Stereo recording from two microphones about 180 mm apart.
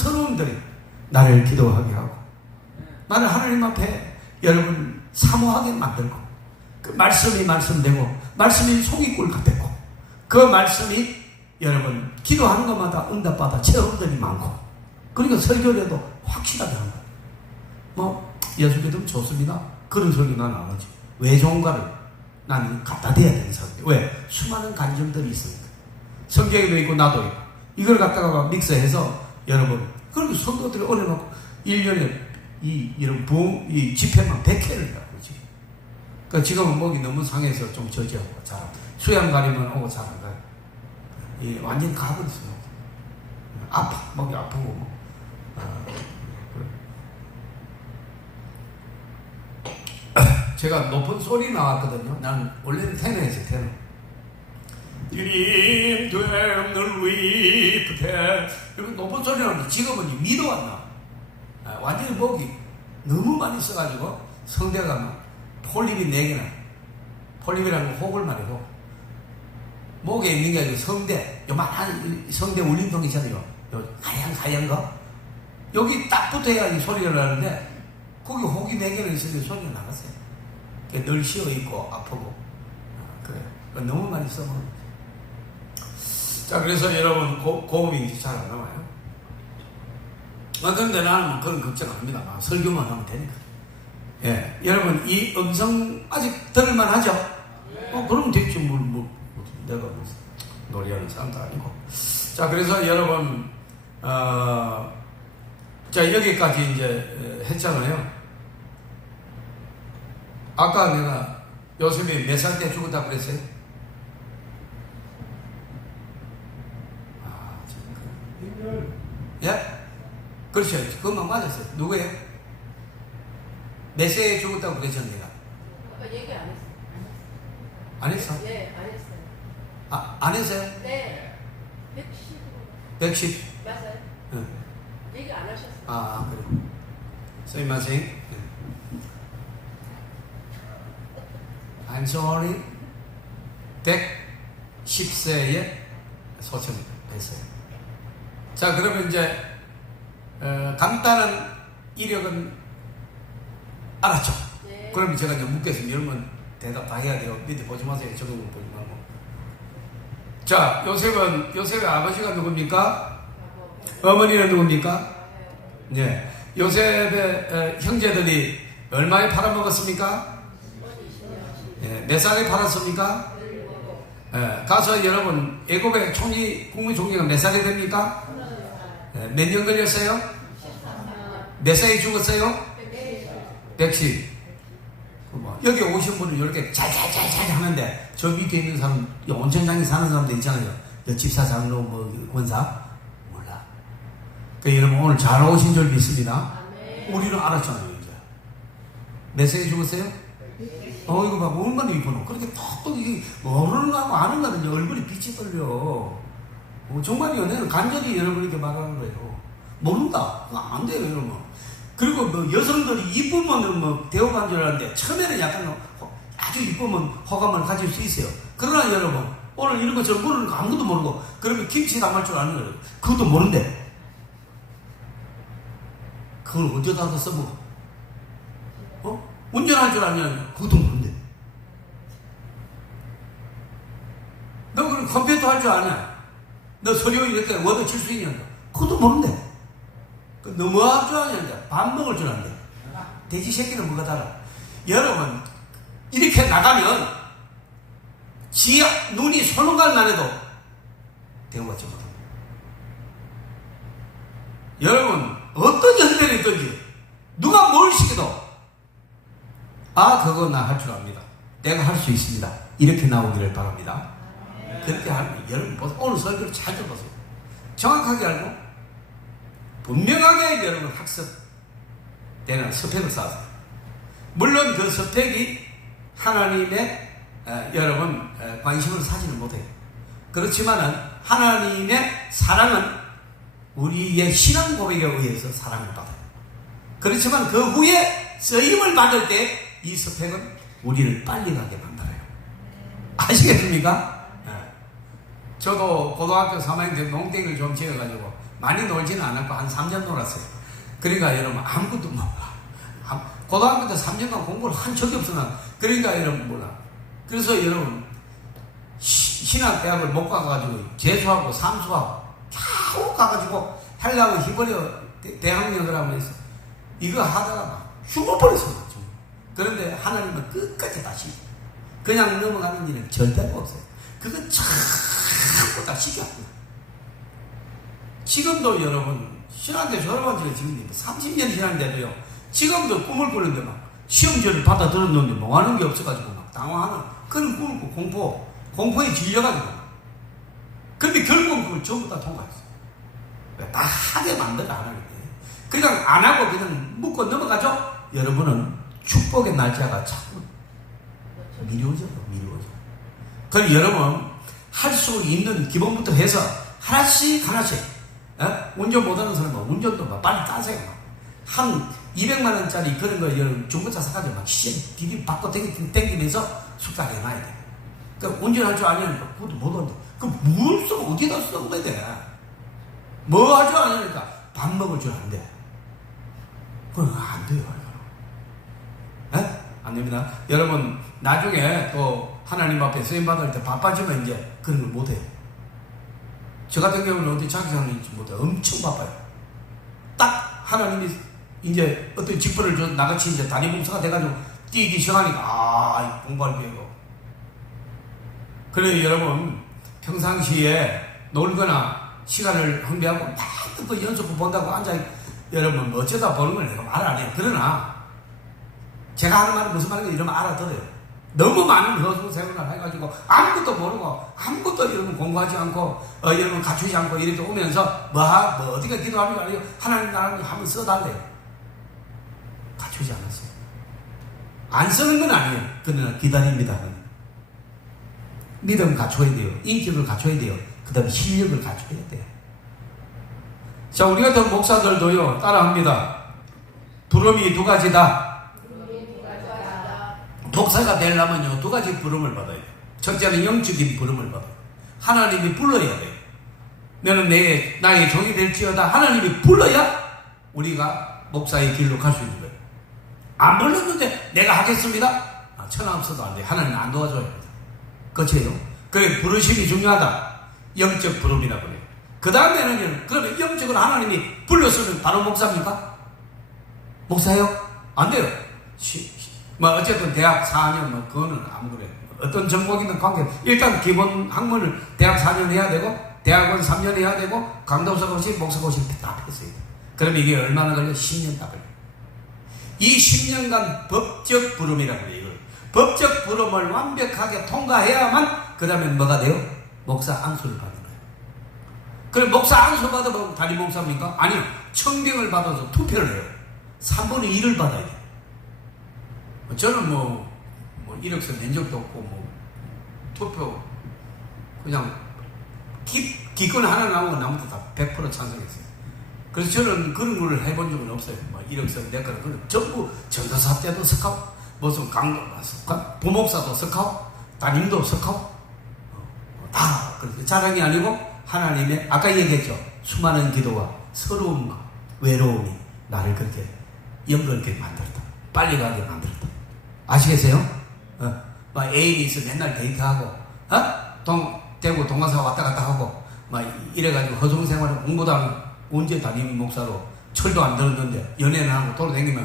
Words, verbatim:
선원들이 나를 기도하게 하고 나를 하나님 앞에 여러분 사모하게 만들고 그 말씀이 말씀되고 말씀이 송이꿀 같았고 그 말씀이 여러분 기도하는 것마다 응답받아 체험들이 많고 그러니까 설교에도 확실하게 하는 거예요. 뭐 예수교도 좋습니다. 그런 설교 난 안 하지. 왜 좋은가를 나는 갖다 대야 되는 설교. 왜? 수많은 간증들이 있으니까. 성경에도 있고 나도 있고 이걸 갖다가 믹스해서 여러분 그리고 성도들이 올려놓고 일 년에 이 이런 부흥 이 집회만 백 회를 하고 지금. 그러니까 지금은 목이 너무 상해서 좀 저지하고 잘 수양 가리면 오고 잘 안 가요. 이 완전히 가버렸어요. 아파 목이 아프고 뭐. 아, 제가 높은 소리 나왔거든요. 난 원래는 테너였어요. 테너. 드림 됨을 위프테 이런 높은 소리 나는데 지금은 미도 안 나와. 아, 완전히 목이 너무 많이 써가지고 성대가 막 폴립이 네 개나 폴립이라는 건 혹을 말이고 목에 있는 게 아니고 성대 요만한 성대 울림통 있잖아요. 요 하얀 하얀 거 여기 딱 붙어야 이 소리가 나는데 거기 혹이 네 개는 있으니까 소리가 나갔어요. 늘 쉬어있고 아프고 아, 그래 너무 많이 써먹는 자 그래서 여러분 고, 고음이 이제 잘 안 나와요. 아, 그런데 나는 그런 걱정 안 합니다. 아, 설교만 하면 되니까. 예, 여러분 이 음성 아직 들을만 하죠? 네. 어, 그러면 됐지 뭐, 뭐, 뭐 내가 뭐 노래하는 사람도 아니고. 자 그래서 여러분 어, 자 여기까지 이제 했잖아요. 아까 내가 요셉이 몇 살 때 죽었다 그랬어요? 아, 참. 예? 그렇죠. 그것만 맞았어요. 누구예요? 몇 세에 죽었다고 그랬죠, 내가? 아까 얘기 안 했어요. 안 했어? 네, 안 했어요. 아, 안 했어요? 네. 백십. 백십? 맞아요. 응. 얘기 안 하셨어요. 아, 그래. 스미마셍. I'm sorry. 백십 세에 소천했어요. 자, 그러면 이제, 어, 간단한 이력은 알았죠? 네. 그러면 제가 이제 묻겠습니다. 여러분 대답 다 해야 돼요. 밑에 보지 마세요. 저거 보지 말고. 자, 요셉은, 요셉의 아버지가 누굽니까? 어머니는 누굽니까? 네. 요셉의 어, 형제들이 얼마에 팔아먹었습니까? 네. 몇 살에 팔았습니까? 네. 가서 여러분, 애굽의 총리, 국무 총리가 몇 살이 됩니까? 네. 몇 년 걸렸어요? 몇 살에 죽었어요? 백십. 여기 오신 분은 이렇게 잘잘잘잘 하는데 저 밑에 있는 사람, 온천장에 사는 사람들 있잖아요. 집사, 장로, 뭐 권사 몰라. 그러니까 여러분 오늘 잘 오신 줄 믿습니다. 우리는 알았잖아요. 이제 몇 살에 죽었어요? 어 이거 봐 얼마나 이쁘노. 그렇게 톡톡 이게 모르는 거하고 아는 거는 얼굴이 빛이 떨려. 어, 정말이요. 내가 간절히 여러분에게 말하는 거예요. 모른다. 안 돼요 여러분. 그리고 뭐 여성들이 이쁘면 뭐 대우받는 줄 알았는데 처음에는 약간 아주 이쁘면 호감을 가질 수 있어요. 그러나 여러분 오늘 이런 것처럼 모르는 거 아무것도 모르고 그러면 김치 담을 줄 아는 거예요. 그것도 모른대. 그걸 어디다 써먹어? 어? 운전할 줄 아냐? 그것도 모른대. 너 그럼 컴퓨터 할 줄 아냐? 너 서류 이렇게 워드 칠 수 있냐? 그것도 모른대. 너무 할 줄 아냐? 밥 먹을 줄 안돼. 돼지 새끼는 뭐가 달라? 여러분 이렇게 나가면 지 눈이 소눈갈만 해도 대우받지 못합니다. 여러분 어떤 형편이 있든지 누가 뭘 시켜도 아 그거 나 할 줄 압니다. 내가 할 수 있습니다. 이렇게 나오기를 바랍니다. 그렇게 하면 여러분 오늘 설교를 잘 들어보세요. 정확하게 알고 분명하게 여러분 학습되는 스펙을 쌓으세요. 물론 그 스펙이 하나님의 에, 여러분 에, 관심을 사지는 못해요. 그렇지만은 하나님의 사랑은 우리의 신앙 고백에 의해서 사랑을 받아요. 그렇지만 그 후에 쓰임을 받을 때 이 스펙은 우리를 빨리 가게 만들어요. 아시겠습니까? 네. 저도 고등학교 삼 학년 때 농땡이를 좀 지어가지고 많이 놀지는 않았고 한 삼 년 놀았어요. 그러니까 여러분 아무것도 몰라. 고등학교 때 삼 년간 공부를 한 적이 없어 난. 그러니까 여러분 몰라. 그래서 여러분 신학대학을 못 가가지고 재수하고 삼수하고 겨우 가가지고 하려고 히버려 대학령을 하면서 이거 하다가 막 죽어버렸어. 그런데 하나님은 끝까지 다시 그냥 넘어가는 일은 절대로 없어요. 그건 전부 다 시켰어요. 지금도 여러분 신학대 졸업한 지가 지금 삼십 년 지났는데도요 지금도 꿈을 꾸는데 막 시험지를 받아 들었는데 뭐 하는 게 없어가지고 막 당황하는 그런 꿈을 꾸고 공포 공포에 질려가지고 근데 결국은 그걸 전부 다 통과했어요. 다 하게 만들어 하나님이 그냥 안 하고 그냥 묻고 넘어가죠. 여러분은 축복의 날짜가 자꾸 미루어져 미루어져. 그럼 여러분 할 수 있는 기본부터 해서 하나씩 하나씩 에? 운전 못하는 사람은 운전도 막 빨리 따세요. 한 이백만 원짜리 그런 거 여러분 중고차 사가지고 막 시험 디디 바꿔 땡기면서 숙달 해놔야 돼. 그러니까 운전할 줄 아냐니까 그것도 못한다. 그럼 뭘 써? 어디다 써야 돼? 뭐 할 줄 아냐니까 밥 먹을 줄 안 돼. 그럼 안 돼요. 에? 안 됩니다. 여러분 나중에 또 하나님 앞에 쓰임받을 때 바빠지면 이제 그런 걸 못해요. 저 같은 경우는 어디 자기 상황인지 못해요. 엄청 바빠요. 딱 하나님이 이제 어떤 직분을 줘 나같이 이제 단위봉사가 돼가지고 뛰기 시작하니까 아 공부할 기회고. 그래서 여러분 평상시에 놀거나 시간을 낭비하고 막 듣고 연습부 본다고 앉아있고 여러분 어쩌다 보는 걸 내가 말 안 해요. 그러나 제가 하는 말은 무슨 말인지 이러면 알아들어요. 너무 많은 허송세월을 해가지고 아무것도 모르고 아무것도 여러분 공부하지 않고 어, 여러분 갖추지 않고 이렇게 오면서 뭐, 뭐 어디가 기도하는 거 아니고 하나님 나라를 한번 써달래요. 갖추지 않았어요. 안 쓰는 건 아니에요. 그러나 기다립니다. 믿음 갖춰야 돼요. 인격을 갖춰야 돼요. 그 다음에 실력을 갖춰야 돼요. 자, 우리 같은 목사들도요 따라합니다. 부름이 두 가지다. 목사가 되려면요 두 가지 부름을 받아야 돼요. 첫째는 영적인 부름을 받아요. 하나님이 불러야 돼요. 너는 내, 나의 종이 될지어다. 하나님이 불러야 우리가 목사의 길로 갈 수 있는 거예요. 안 불렀는데 내가 하겠습니다. 아, 천하 없어도 안 돼요. 하나님 안 도와줘야 합니다. 그렇죠? 그래 부르심이 중요하다. 영적 부름이라고 해요. 그 다음에는 그러면 영적으로 하나님이 불렀으면 바로 목사입니까? 목사요? 안 돼요. 시, 뭐 어쨌든 대학 사 년 뭐 그거는 아무거나 어떤 전공이든 관계없어요. 일단 기본 학문을 대학 사 년 해야 되고 대학원 삼 년 해야 되고 강도사 고시 목사 고시 다 했어요. 그럼 이게 얼마나 걸려? 십 년 다 걸려요. 이 십 년간 법적 부름이라고 해요. 이걸 법적 부름을 완벽하게 통과해야만 그 다음에 뭐가 돼요? 목사 안수를 받는 거예요. 그럼 목사 안수 받으면 단임 목사입니까? 아니요. 청빙을 받아서 투표를 해요. 삼분의 일을 받아야 돼요. 저는 뭐, 뭐 이력서 낸 적도 없고 뭐 투표 그냥 기, 기권 하나 나오고 나머지 다 백 퍼센트 찬성했어요. 그래서 저는 그런 걸 해본 적은 없어요. 뭐 이력서 내 거는 그런 전부 전도사 때도 스카우트, 무슨 강도 스카우트, 부목사도 스카우트, 담임도 스카우트 어, 다 그렇게 자랑이 아니고 하나님의 아까 얘기했죠. 수많은 기도와 서러움과 외로움이 나를 그렇게 연결하게 만들었다. 빨리 가게 만들었다. 아시겠어요? 어. 막 애인이 있어 맨날 데이트하고, 어? 동, 대구 동화사 왔다 갔다 하고, 막 이래가지고 허송생활을 공부도 안 하고, 언제 담임 목사로 철도 안 들었는데, 연애는 하고 돌아다니면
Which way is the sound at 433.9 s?
25° left (ahead or behind).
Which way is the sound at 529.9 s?
25° left (ahead or behind).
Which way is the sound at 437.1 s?
25° left (ahead or behind).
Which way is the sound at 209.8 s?
25° left (ahead or behind).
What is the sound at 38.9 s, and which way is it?
Speech, 25° left (ahead or behind).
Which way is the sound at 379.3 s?
25° left (ahead or behind).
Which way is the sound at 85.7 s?
25° left (ahead or behind).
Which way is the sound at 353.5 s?
25° left (ahead or behind).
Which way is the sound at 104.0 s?
25° left (ahead or behind).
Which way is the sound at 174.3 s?
25° left (ahead or behind).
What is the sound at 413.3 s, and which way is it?
A man's voice, 25° left (ahead or behind).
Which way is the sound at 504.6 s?
25° left (ahead or behind).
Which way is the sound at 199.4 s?
25° left (ahead or behind).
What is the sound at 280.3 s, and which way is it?
Speech, 25° left (ahead or behind).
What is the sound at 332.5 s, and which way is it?
A man's voice, 25° left (ahead or behind).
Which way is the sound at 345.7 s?
25° left (ahead or behind).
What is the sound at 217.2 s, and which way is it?
A man's voice, 25° left (ahead or behind).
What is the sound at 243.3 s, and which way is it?
Speech, 25° left (ahead or behind).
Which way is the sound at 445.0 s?
25° left (ahead or behind).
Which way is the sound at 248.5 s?
25° left (ahead or behind).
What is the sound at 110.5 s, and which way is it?
A man's voice, 25° left (ahead or behind).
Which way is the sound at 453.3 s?
25° left (ahead or behind).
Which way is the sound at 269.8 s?
25° left (ahead or behind).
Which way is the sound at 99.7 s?
25° left (ahead or behind).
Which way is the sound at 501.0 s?
25° left (ahead or behind).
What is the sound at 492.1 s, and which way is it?
A man's voice, 25° left (ahead or behind).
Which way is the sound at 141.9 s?
25° left (ahead or behind).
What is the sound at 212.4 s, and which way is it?
A man's voice, 25° left (ahead or behind).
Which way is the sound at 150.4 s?
25° left (ahead or behind).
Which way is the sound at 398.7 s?
25° left (ahead or behind).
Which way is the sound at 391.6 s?
25° left (ahead or behind).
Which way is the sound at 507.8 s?
25° left (ahead or behind).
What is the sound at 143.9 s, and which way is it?
A man's voice, 25° left (ahead or behind).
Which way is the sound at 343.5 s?
25° left (ahead or behind).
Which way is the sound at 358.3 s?
25° left (ahead or behind).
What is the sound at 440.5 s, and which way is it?
A man's voice, 25° left (ahead or behind).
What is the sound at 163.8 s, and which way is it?
A man's voice, 25° left (ahead or behind).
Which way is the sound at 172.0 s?
25° left (ahead or behind).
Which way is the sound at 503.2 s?
25° left (ahead or behind).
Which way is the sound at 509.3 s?
25° left (ahead or behind).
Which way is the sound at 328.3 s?
25° left (ahead or behind).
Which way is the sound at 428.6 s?
25° left (ahead or behind).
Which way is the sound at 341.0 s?
25° left (ahead or behind).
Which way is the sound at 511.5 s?
25° left (ahead or behind).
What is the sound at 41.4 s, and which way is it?
Speech, 25° left (ahead or behind).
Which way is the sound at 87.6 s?
25° left (ahead or behind).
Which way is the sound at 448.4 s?
25° left (ahead or behind).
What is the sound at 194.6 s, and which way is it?
A man's voice, 25° left (ahead or behind).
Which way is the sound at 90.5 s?
25° left (ahead or behind).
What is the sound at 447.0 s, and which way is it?
A man's voice, 25° left (ahead or behind).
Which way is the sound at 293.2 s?
25° left (ahead or behind).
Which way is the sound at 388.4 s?
25° left (ahead or behind).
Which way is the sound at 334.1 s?
25° left (ahead or behind).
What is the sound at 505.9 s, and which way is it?
Speech, 25° left (ahead or behind).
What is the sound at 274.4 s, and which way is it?
Speech, 25° left (ahead or behind).